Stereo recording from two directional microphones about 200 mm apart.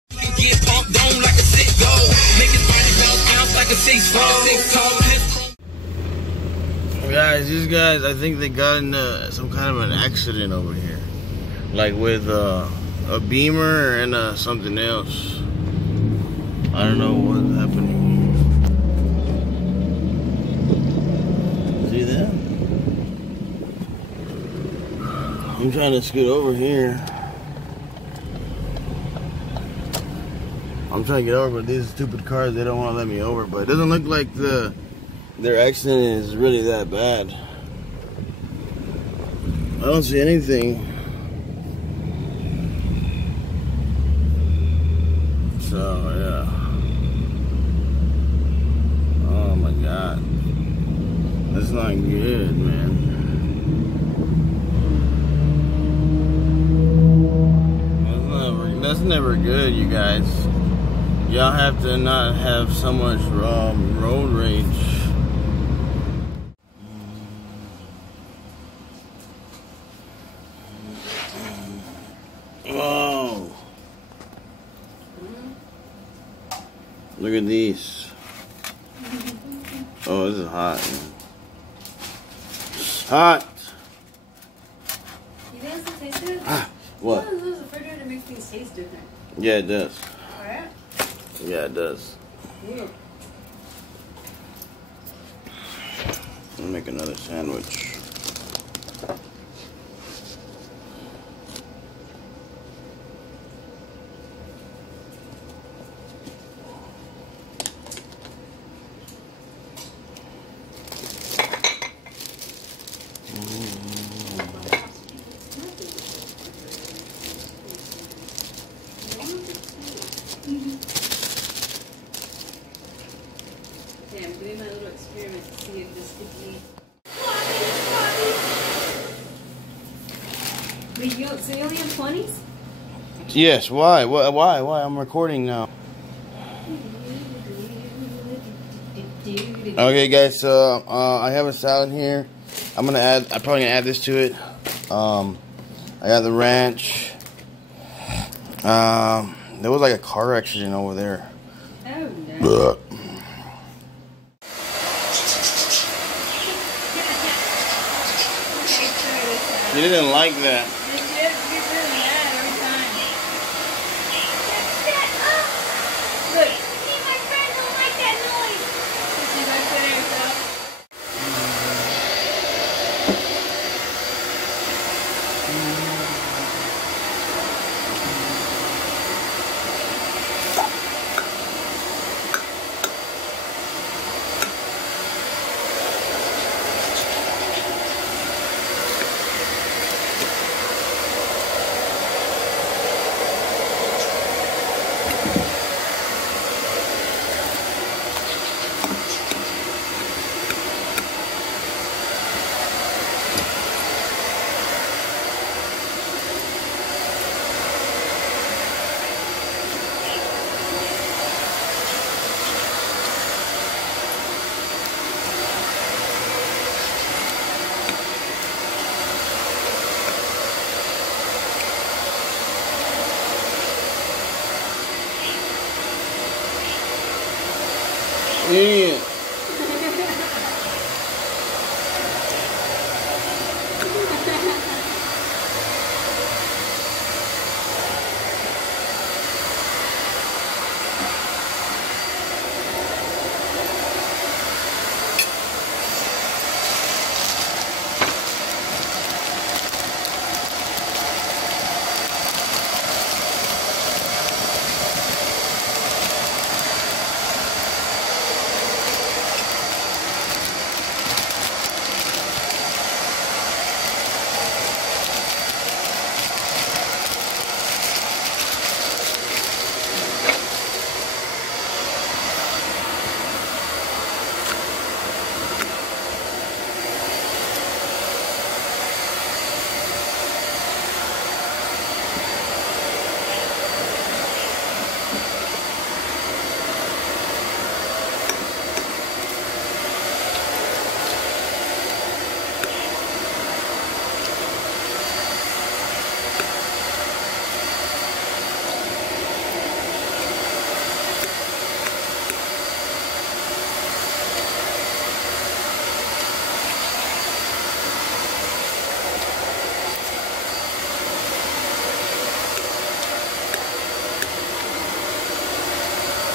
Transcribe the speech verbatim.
Get pumped on like a sick go. Make his body bounce bounce like a six four. Six tall. Guys, these guys, I think they got in uh, some kind of an accident over here, like with uh, a Beamer and uh, something else. I don't know what's happening here. See that? I'm trying to scoot over here. I'm trying to get over, but these stupid cars, they don't want to let me over. But it doesn't look like the their accident is really that bad. I don't see anything. So, yeah. Oh my God. That's not good, man. That's never, that's never good, you guys. Y'all have to not have so much um, road rage. Oh. Look at these. Oh, this is hot, man. It's hot. You guys taste it? Ah, what? Oh, this refrigerator makes things taste different. Yeah, it does. Alright? Yeah, it does. Yeah. I'll make another sandwich. Yeah, I'm doing my little experiment to see if this could be. But you, so you only have twenties? Yes, why? Why? Why? I'm recording now. Okay, guys, so uh, I have a salad here. I'm gonna add, I'm probably gonna add this to it. Um, I got the ranch. Um, there was like a car accident over there. Oh, no. You didn't like that. You did. You get really mad every time. Shut up! Look. See, my friend don't like that noise. She's like that herself. Yeah.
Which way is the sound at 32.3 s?
5° right (ahead or behind).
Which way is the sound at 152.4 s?
15° left (ahead or behind).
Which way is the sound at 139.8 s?
10° left (ahead or behind).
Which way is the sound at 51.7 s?
10° right (ahead or behind).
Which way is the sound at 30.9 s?
20° right (ahead or behind).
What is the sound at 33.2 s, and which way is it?
Speech, 20° right (ahead or behind).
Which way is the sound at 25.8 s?
35° right (ahead or behind).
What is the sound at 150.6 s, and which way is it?
Speech, centre (ahead or behind).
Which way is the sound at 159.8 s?
5° left (ahead or behind).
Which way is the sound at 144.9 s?
25° left (ahead or behind).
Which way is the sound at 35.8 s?
20° right (ahead or behind).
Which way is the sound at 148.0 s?
5° left (ahead or behind).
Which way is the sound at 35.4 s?
35° right (ahead or behind).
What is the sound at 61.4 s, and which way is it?
Speech, 10° right (ahead or behind).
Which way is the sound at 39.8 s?
35° left (ahead or behind).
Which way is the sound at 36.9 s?
30° right (ahead or behind).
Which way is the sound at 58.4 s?
25° right (ahead or behind).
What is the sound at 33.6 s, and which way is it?
Speech, 5° right (ahead or behind).